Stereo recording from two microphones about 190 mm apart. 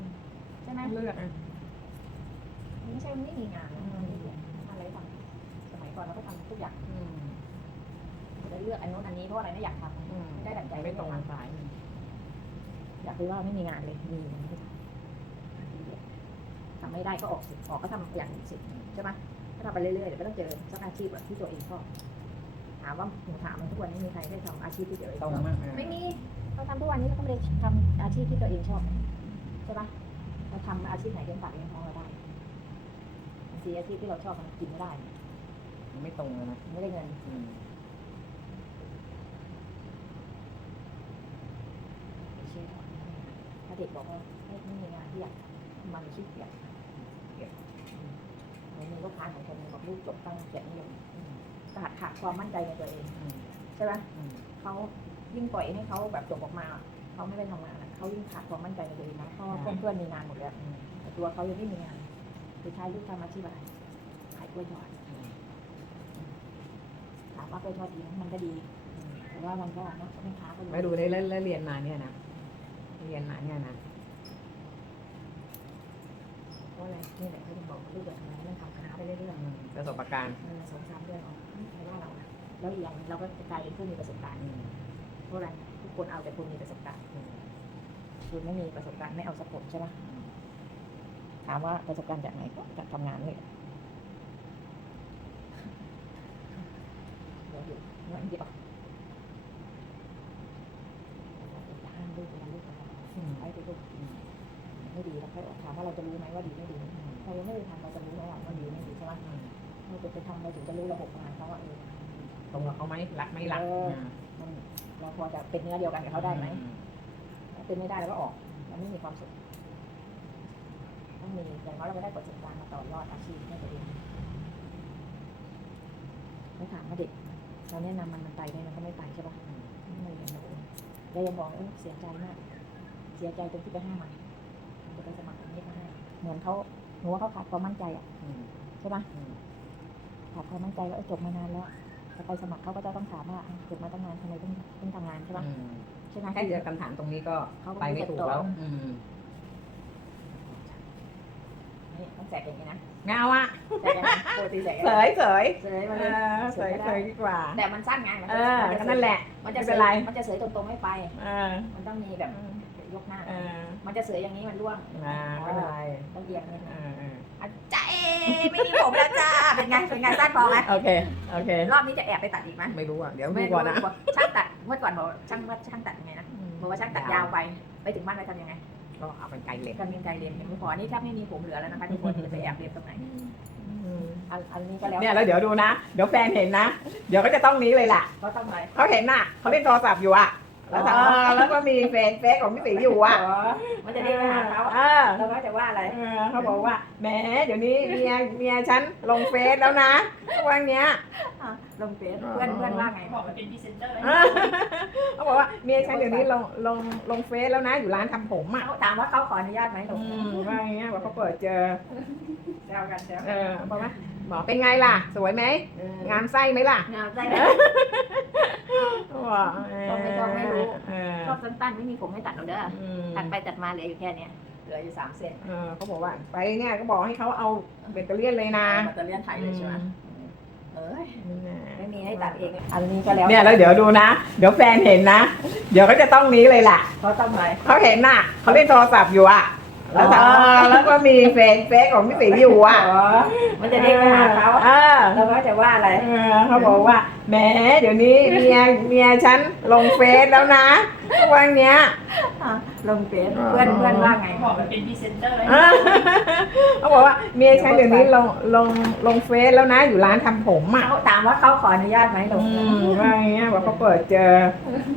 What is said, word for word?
ใช่ไหมเลือดไม่ใช่ไม่มีงานนะอะไรทำสมัยก่อนเราก็ทำทุกอย่างจะเลือกอันโน้นอันนี้เพราะอะไรไม่อยากทำไม่ได้ดั่งใจไม่ตรงสายอยากรู้ว่าไม่มีงานเลยมีทำไม่ได้ก็ออกสิออกก็ทำอย่างอื่นสิใช่ไหมถ้าทำไปเรื่อยๆเดี๋ยวก็ต้องเจอสักอาชีพแบบที่ตัวเองชอบถามว่าหนูถามมันทุกวันนี้มีใครได้ทำอาชีพที่ตัวเองชอบไม่มีเราทำทุกวันนี้เราก็เลยทำอาชีพที่ตัวเองชอบใช่ปะเราทำอาชีพไหนเลี้ยงปากเลี้ยงท้องเราได้บางทีอาชีพที่เราชอบมันกินไม่ได้มันไม่ตรงเลยนะไม่ได้เงินถ้าเด็กบอกว่าไม่มีงานที่อยากมันคิดอยากมันมีลูกค้าของคนบอกลูกจบตั้งเกียรตินิยมขาดขาดความมั่นใจในตัวเองใช่ไหมเขายิ่งปล่อยให้เขาแบบจบออกมาเขาไม่ได้ทำงานเขายิ่งขาดความมั่นใจในตัวเองนะเพราะเพื่อนๆมีงานหมดแล้วแต่ตัวเขายังไม่มีงานคือใช้ลูกทำอาชีพอะไรขายกล้วยทอดถามว่ากล้วยทอดดีมันก็ดีแต่ว่ามันก็นะแม่ค้าก็ไม่ดูได้แล้วเรียนมาเนี่ยนะเรียนมาเนี่ยนะเพราะอะไรนี่แหละที่ผมบอกลูกแบบนั้นมันทำคณะไปเรื่อยๆประสบการณ์สองสามเดือนออกไม่ว่าเราแล้วอีกอย่างเราก็กลายเป็นผู้มีประสบการณ์เพราะอะไรทุกคนเอาแต่คนมีประสบการณ์คุณไม่มีประสบการณ์ไม่เอาสักคนใช่ไหมถามว่าประสบการณ์จากไหนก็จากทำงานนี่เดี๋ยวอยู่เงินเดียวห้ามลูกเวลาลูกไปไปลูกไม่ดีแล้วค่อยถามว่าเราจะรู้ไหมว่าดีไม่ดีเรายังไม่ได้ทำเราจะรู้ไหมว่าดีไม่ดีใช่ไหมเราจะไปทำเราถึงจะรู้ระบบงานเขาว่าเออตรงกับเขาไหมรักไม่รักเราพอจะเป็นเนื้อเดียวกันกับเขาได้ไหมเป็นไม่ได้แล้วก็ออกมันไม่มีความสุขต้องมีอย่างน้อยเราก็ได้ประสบการณ์มาต่อยอดอาชีพให้ตัวเองไม่ถามว่าเด็กเราแนะนำมันมันไปได้มันก็ไม่ไปใช่ป่ะไม่เรียนรู้เรายังบอกเออเสียใจมากเสียใจตรงที่ไปห้ามมันจะไปสมัครตรงนี้ก็ให้เหมือนเขาหนูว่าเขาขาดความมั่นใจอ่ะใช่ป่ะขาดความมั่นใจแล้วจบมานานแล้วจะไปสมัครเขาก็จะต้องถามว่าจบมาตั้งนานทำไมต้องต้องทำงานใช่ป่ะใช่ไหมแค่เจอคำถามตรงนี้ก็ไปไม่ถูกแล้วนี่ต้องแจกอย่างนี้นะเงาอ่ะแจกยังไงโปรตีแจกเสยเสยเสยมาเลยเสยเสยดีกว่าแต่มันสั้นไงมันจะนั่นแหละมันจะเสยมันจะเสยตรงๆไม่ไปมันต้องมีแบบยกหน้ามันจะเสยอย่างนี้มันร่วงก็ได้ต้องเอียงเลยจ้าเอไม่มีผมแล้วจ้าเป็นไงเป็นไงสั้นพอไหมโอเคโอเครอบนี้จะแอบไปตัดอีกไหมไม่รู้อ่ะเดี๋ยวดูก่อนนะช่างตัดเมื่อก่อนบอกช่างว่าช่างตัดยังไงนะบอกว่าช่างตัดยาวไปไปถึงบ้านไปทำยังไงก็เอาเป็นไกลเล็บกันเป็นไกลเล็บไม่พอนี่แทบไม่มีผมเหลือแล้วนะคะทุกคนจะไปแอบเล็บตรงไหนอันนี้ก็แล้วเนี่ยแล้วเดี๋ยวดูนะเดี๋ยวแฟนเห็นนะเดี๋ยวก็จะต้องนี้เลยล่ะเขาต้องอะไรเขาเห็นน่ะเขาเล่นโทรศัพท์อยู่อ่ะแล้วแล้วก็มีแฟนเฟซของพี่ตีอยู่อ่ะมันจะได้ไปหาเขาแล้วก็จะว่าอะไรเขาบอกว่าแหมเดี๋ยวนี้เมียเมียฉันลงเฟซแล้วนะวันเนี้ยลงเฟซเพื่อนเพื่อนว่าไงบอกว่าเป็นพรีเซนเตอร์เขาบอกว่าเมียฉันเดี๋ยวนี้ลงลงลงเฟซแล้วนะอยู่ร้านทำผมอ่ะถามว่าเขาขออนุญาตไหมลงว่าอย่างเงี้ยว่าเขาเปิดเจอแซวกันแซวเออบอกว่าหมอเป็นไงล่ะสวยไหมงามไส้ไหมล่ะงามไส้ว่าชอบไม่ชอบไม่รู้ชอบสั้นๆไม่มีผมให้ตัดเราเด้อตัดไปตัดมาเหลืออยู่แค่นี้เหลืออยู่สามเซนเขาบอกว่าไปเนี่ยก็บอกให้เขาเอาแบตเตอรี่เลยนะแบตเตอรี่ไทยเลยใช่ไหมเอ้ยไม่มีให้ตัดเองอันนี้ก็แล้วเนี่ยแล้วเดี๋ยวดูนะเดี๋ยวแฟนเห็นนะเดี๋ยวก็จะต้องนี้เลยแหละเขาต้องอะไรเขาเห็นน่ะเขาเล่นโทรศัพท์อยู่อ่ะแล้วแล้วก็มีแฟนเฟซของพี่ตีอยู่อ่ะมันจะได้ไปหาเขาแล้วก็จะว่าอะไรเขาบอกว่าแหมเดี๋ยวนี้เมียเมียฉันลงเฟซแล้วนะวันเนี้ยลงเฟซเพื่อนเพื่อนว่าไงบอกว่าเป็นพรีเซนเตอร์เขาบอกว่าเมียฉันเดี๋ยวนี้ลงลงลงเฟซแล้วนะอยู่ร้านทำผมอ่ะเขาถามว่าเขาขออนุญาตไหมลงว่าอย่างเงี้ยว่าเขาเปิดเจอ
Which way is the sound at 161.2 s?
10° left (ahead or behind).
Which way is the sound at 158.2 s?
10° left (ahead or behind).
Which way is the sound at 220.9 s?
15° left (ahead or behind).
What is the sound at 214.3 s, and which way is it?
Speech, 10° left (ahead or behind).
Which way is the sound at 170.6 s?
15° left (ahead or behind).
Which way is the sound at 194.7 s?
10° left (ahead or behind).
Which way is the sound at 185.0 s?
10° left (ahead or behind).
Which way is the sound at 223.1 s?
5° right (ahead or behind).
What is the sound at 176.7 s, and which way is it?
A woman's voice, 15° right (ahead or behind).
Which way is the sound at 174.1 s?
15° right (ahead or behind).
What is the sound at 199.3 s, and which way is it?
Speech, 15° left (ahead or behind).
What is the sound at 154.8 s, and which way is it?
A woman's voice, 5° left (ahead or behind).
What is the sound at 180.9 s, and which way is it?
A woman's voice, 15° right (ahead or behind).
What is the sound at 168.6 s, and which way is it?
A woman's voice, 10° left (ahead or behind).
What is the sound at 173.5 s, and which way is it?
A woman's voice, 15° left (ahead or behind).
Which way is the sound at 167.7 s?
15° right (ahead or behind).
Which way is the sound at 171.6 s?
15° right (ahead or behind).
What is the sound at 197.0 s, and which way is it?
A woman's voice, 5° left (ahead or behind).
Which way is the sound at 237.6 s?
10° left (ahead or behind).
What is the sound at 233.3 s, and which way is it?
A woman's voice, 10° left (ahead or behind).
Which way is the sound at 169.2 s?
15° right (ahead or behind).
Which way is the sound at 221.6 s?
10° right (ahead or behind).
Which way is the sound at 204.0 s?
10° left (ahead or behind).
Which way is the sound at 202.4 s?
15° right (ahead or behind).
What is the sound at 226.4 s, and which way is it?
A woman's voice, 15° left (ahead or behind).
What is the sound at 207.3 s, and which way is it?
Speech, 10° left (ahead or behind).